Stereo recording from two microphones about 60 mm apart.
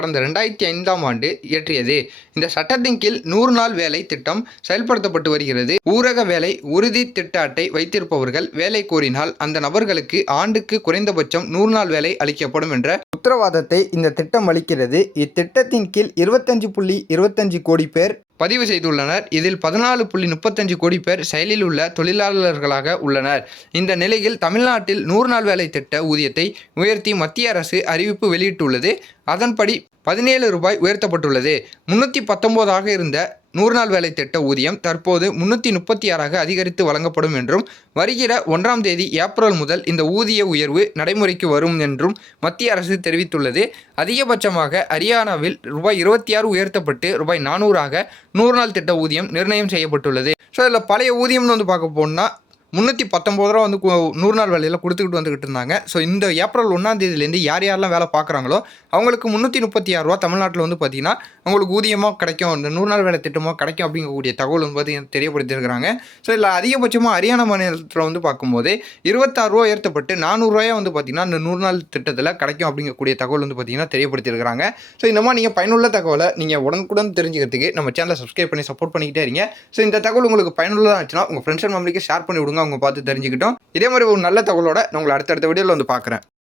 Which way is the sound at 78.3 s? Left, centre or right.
Right.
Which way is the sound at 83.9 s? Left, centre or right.
Right.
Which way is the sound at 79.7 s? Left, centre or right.
Right.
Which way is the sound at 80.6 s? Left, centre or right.
Right.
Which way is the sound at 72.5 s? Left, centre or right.
Right.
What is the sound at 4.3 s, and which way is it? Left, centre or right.
Speech, centre.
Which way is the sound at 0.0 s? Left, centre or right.
Centre.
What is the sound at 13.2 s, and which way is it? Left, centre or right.
Speech, left.